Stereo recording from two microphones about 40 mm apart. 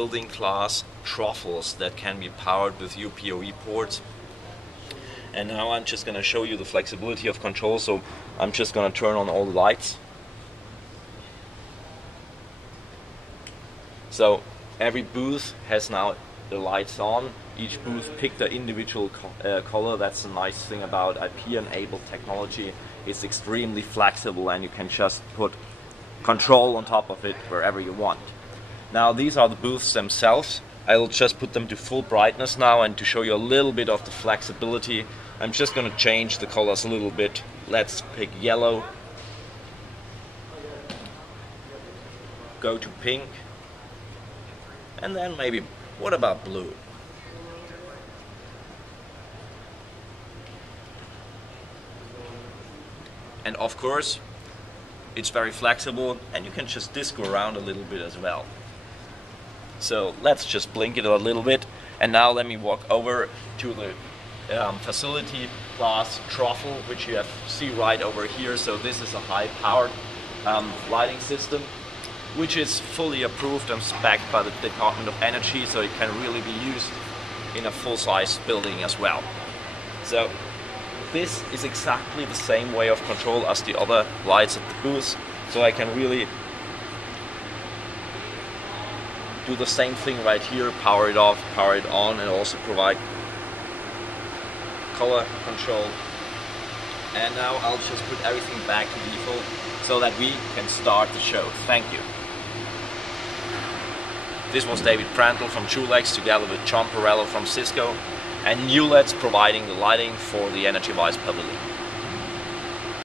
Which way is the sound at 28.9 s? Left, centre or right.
Left.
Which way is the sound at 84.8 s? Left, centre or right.
Centre.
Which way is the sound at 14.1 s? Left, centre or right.
Centre.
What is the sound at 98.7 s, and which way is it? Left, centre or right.
Speech, left.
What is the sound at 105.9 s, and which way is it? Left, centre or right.
Speech, centre.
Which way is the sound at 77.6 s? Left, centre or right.
Centre.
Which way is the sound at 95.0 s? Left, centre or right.
Centre.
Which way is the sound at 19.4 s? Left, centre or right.
Left.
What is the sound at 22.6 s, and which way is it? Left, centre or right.
Speech, left.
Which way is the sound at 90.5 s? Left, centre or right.
Left.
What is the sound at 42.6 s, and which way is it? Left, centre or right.
Speech, left.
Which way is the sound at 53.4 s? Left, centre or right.
Centre.